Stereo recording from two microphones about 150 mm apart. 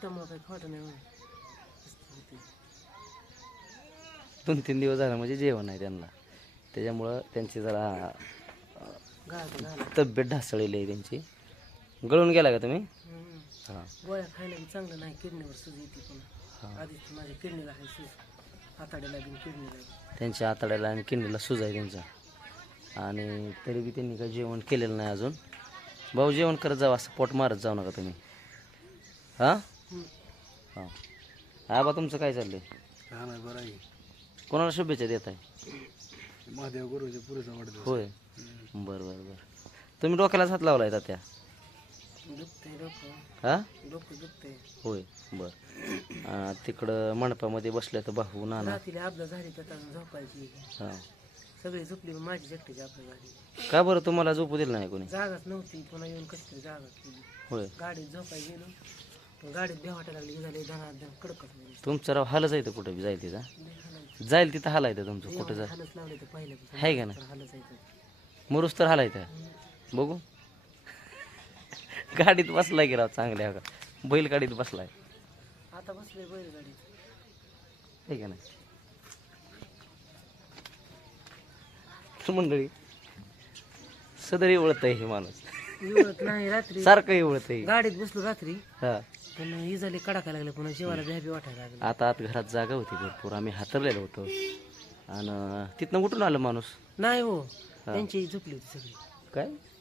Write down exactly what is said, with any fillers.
दोन तीन दिवस झाला म्हणजे जेवण आहे त्यांना, त्याच्यामुळं त्यांची जरा तब्येत ढासळलेली आहे त्यांची. गळून गेला का तुम्ही? हां, गोळ्या खायला चांगलं नाही, किडनीवर सूज येते पुन्हा. आधीच माझ्या किडनीला आहे सूज, आतड्याला बी किडनीला, त्यांच्या आतड्याला आणि किडनीला सूज आहे त्यांच्या. आणि तरी बी त्यांनी काही जेवण केलेलं नाही अजून. भाऊ जेवण करत जावं, असं पोट मारत जाऊ नका तुम्ही. हां हां आबा तुमचं काय चाललंय? काय नाही, बरं आहे. कोणाला शुभेच्छा देत आहे? महादेव गुरुजी पुरेसा वाढतो. होय, बरं बरं बरं. तुम्ही डोक्यालाच हात लावलाय तात्या? हां होय, बरं. तिकडं मंडपामध्ये बसल्या तर भाऊ नाना झोपायची. हां सगळी झोपली, माझी एकटीची आपलं झाली. का बरं तुम्हाला झोपू दिलं नाही कोणी? जागाच नव्हती, पुन्हा येऊन कशी तरी जागा केली. होय, गाडीत झोपाय गेलो, गाडीत भ्या वाटायला लागली, झाले धना कडकत. तुमचं राव हालच आहे तर कुठं बी जाईल तिथं, जाईल तिथं हालायचं तुमचं कुठं जाय आहे का ना? मुरुस तर हालायचं बघू. गाडीत बसलाय की राव चांगल्या, का बैल गाडीत बसलाय आता, बसले बैल गाडीत आहे का नाही? मंडळी सदरी वळत आहे हे माणूस, नाही रात्री सारखं वळत आहे. गाडीत बसलो रात्री, हा पण ही झाली कडाका लागले, पुन्हा जेवायला भ्याबी वाटायला लागली. आता आत घरात जागा होती भरपूर, आम्ही हातरलेलो होतो आणि तिथनं उठून आलं माणूस. नाही हो, त्यांची झोपली होती सगळी. काय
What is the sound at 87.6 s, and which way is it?
Speech, 20° left (ahead or behind).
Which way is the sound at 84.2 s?
Centre (ahead or behind).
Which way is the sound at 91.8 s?
Centre (ahead or behind).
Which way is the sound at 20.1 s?
Centre (ahead or behind).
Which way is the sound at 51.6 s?
15° left (ahead or behind).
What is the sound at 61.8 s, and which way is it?
Speech, centre (ahead or behind).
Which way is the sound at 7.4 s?
10° left (ahead or behind).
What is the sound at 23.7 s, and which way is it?
Speech, centre (ahead or behind).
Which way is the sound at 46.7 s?
5° right (ahead or behind).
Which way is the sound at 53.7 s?
Centre (ahead or behind).